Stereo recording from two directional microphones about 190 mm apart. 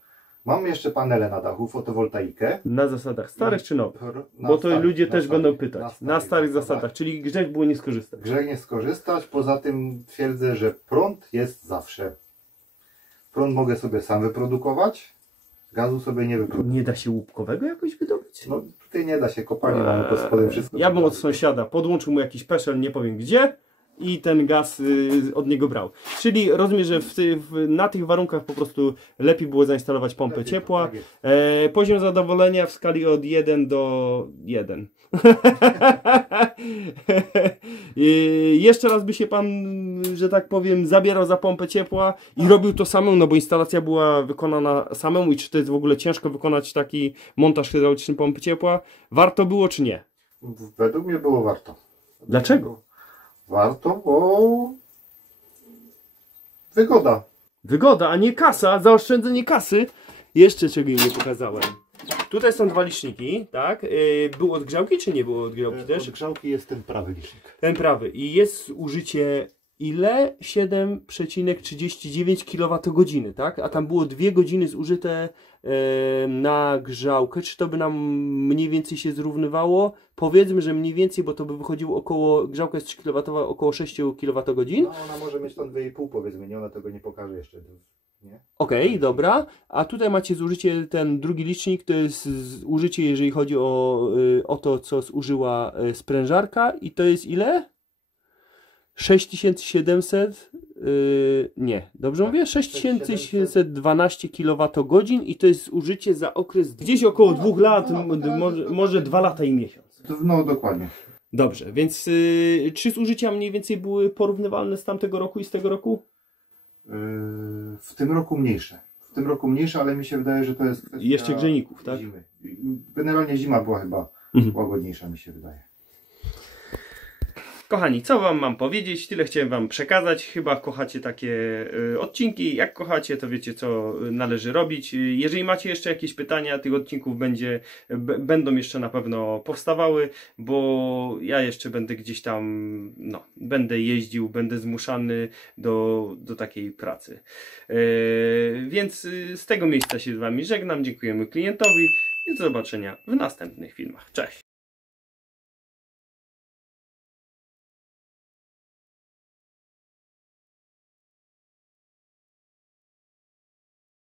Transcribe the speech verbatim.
Mam jeszcze panele na dachu, fotowoltaikę. Na zasadach starych I... czy nowych? Bo to starych, ludzie też starych, będą pytać. Na starych, na starych zasadach, zasadach, czyli grzech było nie skorzystać. Grzech nie skorzystać, poza tym twierdzę, że prąd jest zawsze. Prąd mogę sobie sam wyprodukować, gazu sobie nie wyprodukuję. Nie da się łupkowego jakoś wydobyć? No tutaj nie da się, kopalnie eee, mamy pod spodem wszystko. Ja bym od sąsiada podłączył mu jakiś peszel, nie powiem gdzie, i ten gaz y, od niego brał. Czyli rozumiem, że w, w, na tych warunkach po prostu lepiej było zainstalować pompę lepiej, ciepła. Tak e, poziom zadowolenia w skali od jeden do jeden. I jeszcze raz by się pan, że tak powiem, zabierał za pompę ciepła i robił to samemu, no bo instalacja była wykonana samemu i czy to jest w ogóle ciężko wykonać taki montaż hydrauliczny pompy ciepła? Warto było czy nie? Według mnie było warto. Dlaczego? Warto, bo wygoda. Wygoda, a nie kasa, zaoszczędzenie kasy. Jeszcze czego im nie pokazałem. Tutaj są dwa liczniki, tak? Było odgrzałki czy nie było odgrzałki też? Odgrzałki jest ten prawy licznik. Ten prawy. I jest użycie ile? siedem przecinek trzydzieści dziewięć kilowatogodzin, tak? A tam było dwie godziny zużyte e, na grzałkę. Czy to by nam mniej więcej się zrównywało? Powiedzmy, że mniej więcej, bo to by wychodziło około, grzałka jest trzy kilowatowe, około sześć kilowatogodzin. No ona może mieć tam dwa i pół powiedzmy, nie? Ona tego nie pokaże jeszcze. Okej, okay, dobra. A tutaj macie zużycie, ten drugi licznik to jest użycie, jeżeli chodzi o, o to, co zużyła sprężarka i to jest ile? sześć tysięcy siedemset, yy, nie, dobrze tak, mówię? sześć tysięcy siedemset dwanaście kilowatogodzin i to jest zużycie za okres gdzieś około dwóch lat, no, może, może dwa lata i miesiąc. No dokładnie. Dobrze, więc yy, czy zużycia mniej więcej były porównywalne z tamtego roku i z tego roku? Yy, w tym roku mniejsze. W tym roku mniejsze, ale mi się wydaje, że to jest kwestia jeszcze grzejników, tak? Zimy. Generalnie zima była chyba mhm. łagodniejsza, mi się wydaje. Kochani, co wam mam powiedzieć? Tyle chciałem wam przekazać. Chyba kochacie takie y, odcinki. Jak kochacie, to wiecie, co należy robić. Jeżeli macie jeszcze jakieś pytania, tych odcinków będzie, b, będą jeszcze na pewno powstawały, bo ja jeszcze będę gdzieś tam, no, będę jeździł, będę zmuszany do, do takiej pracy. Y, więc z tego miejsca się z wami żegnam. Dziękujemy klientowi i do zobaczenia w następnych filmach. Cześć!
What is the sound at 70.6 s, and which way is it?
Speech, 25° left (ahead or behind).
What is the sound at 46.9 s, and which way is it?
Speech, 30° left (ahead or behind).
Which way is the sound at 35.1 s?
30° left (ahead or behind).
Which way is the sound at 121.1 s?
25° left (ahead or behind).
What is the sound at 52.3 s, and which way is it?
Speech, 10° left (ahead or behind).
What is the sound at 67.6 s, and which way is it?
Speech, 35° left (ahead or behind).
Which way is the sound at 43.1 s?
40° left (ahead or behind).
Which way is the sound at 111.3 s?
45° left (ahead or behind).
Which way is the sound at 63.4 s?
35° left (ahead or behind).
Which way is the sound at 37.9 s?
30° left (ahead or behind).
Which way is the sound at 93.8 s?
25° left (ahead or behind).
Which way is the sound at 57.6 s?
20° left (ahead or behind).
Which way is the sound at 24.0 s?
25° left (ahead or behind).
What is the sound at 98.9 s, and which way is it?
Speech, 20° left (ahead or behind).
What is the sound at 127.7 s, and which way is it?
Speech, 5° left (ahead or behind).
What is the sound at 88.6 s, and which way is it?
Speech, 25° left (ahead or behind).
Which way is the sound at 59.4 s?
30° left (ahead or behind).